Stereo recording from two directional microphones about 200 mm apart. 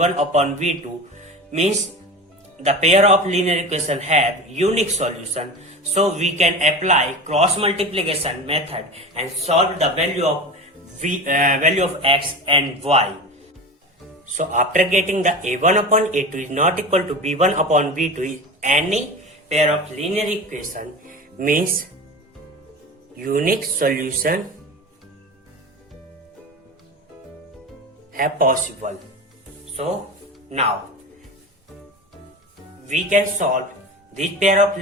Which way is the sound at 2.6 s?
35° right (ahead or behind).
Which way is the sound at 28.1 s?
45° right (ahead or behind).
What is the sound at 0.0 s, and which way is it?
A man's voice, 35° right (ahead or behind).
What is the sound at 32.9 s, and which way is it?
Speech, 40° right (ahead or behind).